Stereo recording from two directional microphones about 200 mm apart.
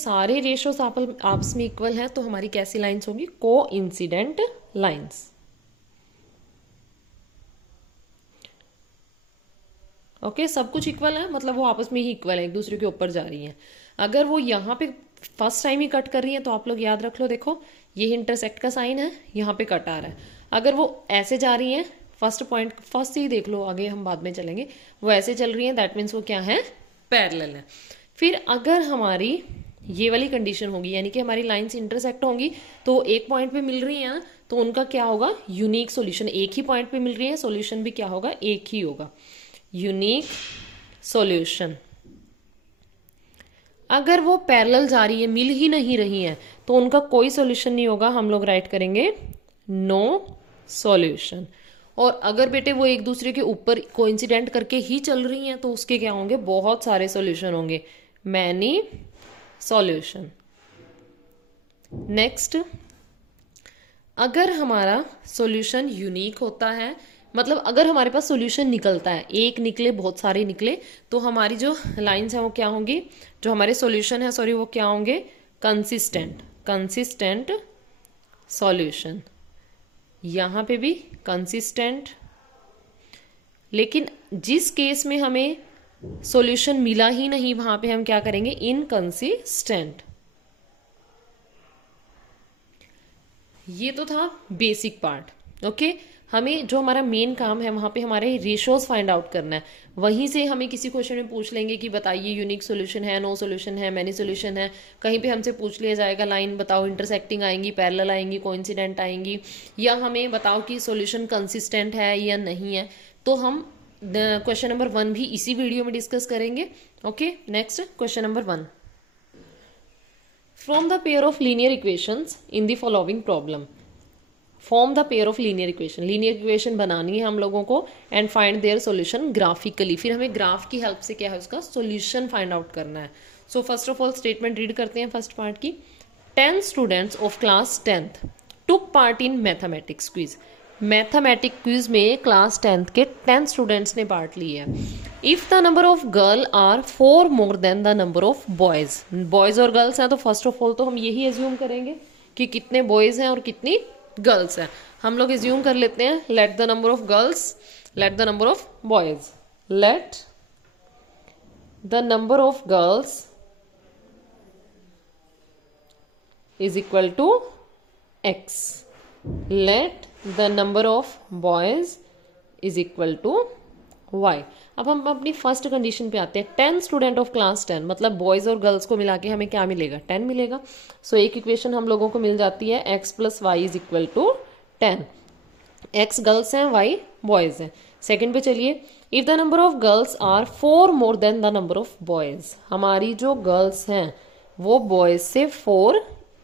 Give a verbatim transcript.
सारे रेशोस आपस में इक्वल है तो हमारी कैसी लाइंस होगी? को इंसिडेंट लाइंस। ओके okay, सब कुछ इक्वल है मतलब वो आपस में ही इक्वल है, एक दूसरे के ऊपर जा रही हैं। अगर वो यहाँ पे फर्स्ट टाइम ही कट कर रही है तो आप लोग याद रख लो, देखो ये इंटरसेक्ट का साइन है, यहाँ पे कट आ रहा है। अगर वो ऐसे जा रही हैं, फर्स्ट पॉइंट फर्स्ट ही देख लो, आगे हम बाद में चलेंगे, वो ऐसे चल रही है, दैट मीन्स वो क्या है? पैरेलल है। फिर अगर हमारी ये वाली कंडीशन होगी यानी कि हमारी लाइंस इंटरसेक्ट होंगी तो एक पॉइंट पे मिल रही है तो उनका क्या होगा? Unique solution. एक ही पॉइंट पे मिल रही है, सॉल्यूशन भी क्या होगा? एक ही होगा, यूनिक सॉल्यूशन। अगर वो पैरेलल जा रही है, मिल ही नहीं रही है, तो उनका कोई सॉल्यूशन नहीं होगा, हम लोग राइट करेंगे नो सॉल्यूशन। और अगर बेटे वो एक दूसरे के ऊपर कोइंसिडेंट करके ही चल रही हैं तो उसके क्या होंगे? बहुत सारे सॉल्यूशन होंगे, मैनी सॉल्यूशन। नेक्स्ट, अगर हमारा सॉल्यूशन यूनिक होता है, मतलब अगर हमारे पास सॉल्यूशन निकलता है, एक निकले बहुत सारे निकले, तो हमारी जो लाइंस है वो क्या होंगी? जो हमारे सॉल्यूशन है सॉरी वो क्या होंगे? Consistent, consistent solution. यहाँ पे भी कंसिस्टेंट। लेकिन जिस केस में हमें सॉल्यूशन मिला ही नहीं वहां पे हम क्या करेंगे? इनकंसिस्टेंट। ये तो था बेसिक पार्ट। ओके, हमें जो हमारा मेन काम है वहां पे हमारे रेशोज फाइंड आउट करना है। वहीं से हमें किसी क्वेश्चन में पूछ लेंगे कि बताइए यूनिक सॉल्यूशन है, नो सॉल्यूशन है, मैनी सॉल्यूशन है। कहीं पे हमसे पूछ लिया जाएगा लाइन बताओ इंटरसेक्टिंग आएंगी, पैरेलल आएंगी, कोइंसिडेंट आएंगी, या हमें बताओ कि सॉल्यूशन कंसिस्टेंट है या नहीं है। तो हम क्वेश्चन नंबर वन भी इसी वीडियो में डिस्कस करेंगे। Okay, next question number one, from the pair of linear equations in the following problem, form the pair of linear equation. Linear equation बनानी है हम लोगों को and find their solution graphically. फिर हमें ग्राफ की हेल्प से क्या है उसका सॉल्यूशन फाइंड आउट करना है। So first of all statement read करते हैं फर्स्ट पार्ट की। Ten students of class tenth took part in mathematics quiz. Mathematic quiz में क्लास टेंथ के टेन स्टूडेंट्स ने पार्ट लिया है। If the number of girl are four more than the number of boys, boys और girls हैं तो first of all तो हम यही एज्यूम करेंगे कि कितने बॉयज हैं और कितनी गर्ल्स हैं। हम लोग एज्यूम कर लेते हैं let the number of girls, let the number of boys, let the number of girls is equal to x, let the number of boys is equal to Y. अब हम अपनी फर्स्ट कंडीशन पे आते हैं। Ten student of class ten मतलब boys और girls को मिला के हमें क्या मिलेगा? टेन मिलेगा। सो so, एक इक्वेशन हम लोगों को मिल जाती है x plus Y is equal to ten. X girls हैं, वाई बॉयज हैं। सेकंड पे चलिए, if the number of girls are four more than the number of boys, हमारी जो गर्ल्स हैं वो बॉयज से फोर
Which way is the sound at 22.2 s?
35° right (ahead or behind).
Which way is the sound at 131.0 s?
40° right (ahead or behind).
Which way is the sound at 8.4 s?
30° right (ahead or behind).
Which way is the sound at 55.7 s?
45° right (ahead or behind).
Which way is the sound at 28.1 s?
35° right (ahead or behind).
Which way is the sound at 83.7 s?
40° right (ahead or behind).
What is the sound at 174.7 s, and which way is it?
A woman's voice, 30° right (ahead or behind).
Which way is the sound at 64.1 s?
40° right (ahead or behind).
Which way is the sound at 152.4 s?
40° right (ahead or behind).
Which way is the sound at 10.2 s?
30° right (ahead or behind).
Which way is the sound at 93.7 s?
45° right (ahead or behind).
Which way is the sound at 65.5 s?
45° right (ahead or behind).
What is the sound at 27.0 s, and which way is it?
Speech, 55° right (ahead or behind).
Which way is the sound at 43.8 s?
40° right (ahead or behind).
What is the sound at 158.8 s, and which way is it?
Speech, 30° right (ahead or behind).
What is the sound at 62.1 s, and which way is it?
A woman's voice, 40° right (ahead or behind).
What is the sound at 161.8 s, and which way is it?
Speech, 25° right (ahead or behind).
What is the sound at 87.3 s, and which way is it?
A woman's voice, 55° right (ahead or behind).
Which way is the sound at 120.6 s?
40° right (ahead or behind).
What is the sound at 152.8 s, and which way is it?
Speech, 40° right (ahead or behind).